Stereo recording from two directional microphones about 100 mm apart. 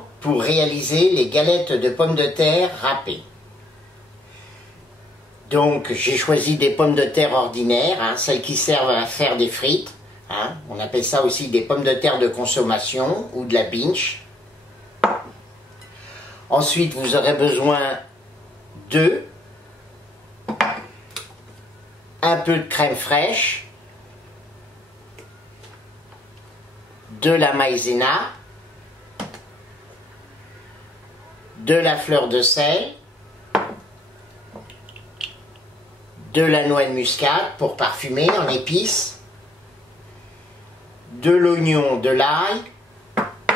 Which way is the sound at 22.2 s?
15° left (ahead or behind).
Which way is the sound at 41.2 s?
10° left (ahead or behind).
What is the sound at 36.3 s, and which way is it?
Speech, 15° left (ahead or behind).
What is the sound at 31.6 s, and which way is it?
Speech, 15° left (ahead or behind).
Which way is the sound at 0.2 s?
15° left (ahead or behind).